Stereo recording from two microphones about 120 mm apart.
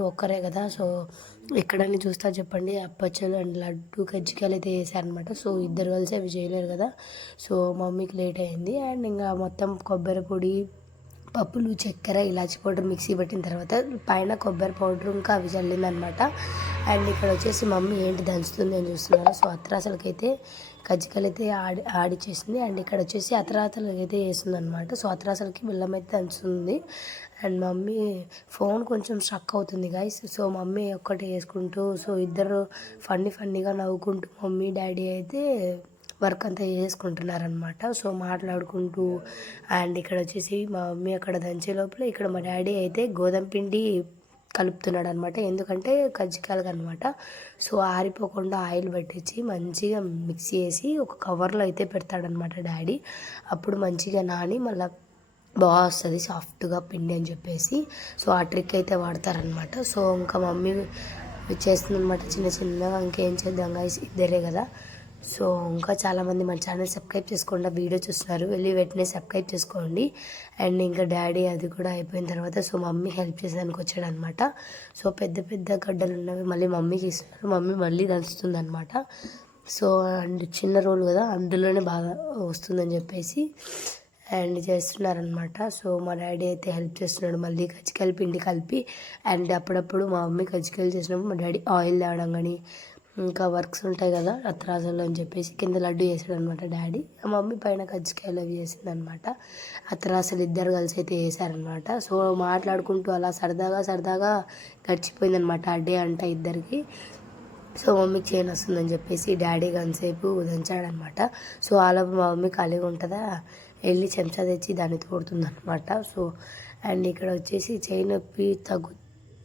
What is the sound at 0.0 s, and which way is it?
A woman's voice, 55° left (ahead or behind).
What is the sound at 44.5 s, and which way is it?
A woman's voice, 35° left (ahead or behind).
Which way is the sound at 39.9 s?
15° left (ahead or behind).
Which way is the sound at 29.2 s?
35° left (ahead or behind).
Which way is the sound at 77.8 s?
45° left (ahead or behind).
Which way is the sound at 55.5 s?
35° left (ahead or behind).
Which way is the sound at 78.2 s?
30° left (ahead or behind).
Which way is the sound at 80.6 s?
30° left (ahead or behind).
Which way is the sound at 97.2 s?
20° left (ahead or behind).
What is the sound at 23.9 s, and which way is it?
A woman's voice, 40° left (ahead or behind).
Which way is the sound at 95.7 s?
35° left (ahead or behind).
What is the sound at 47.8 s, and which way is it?
A woman's voice, 25° left (ahead or behind).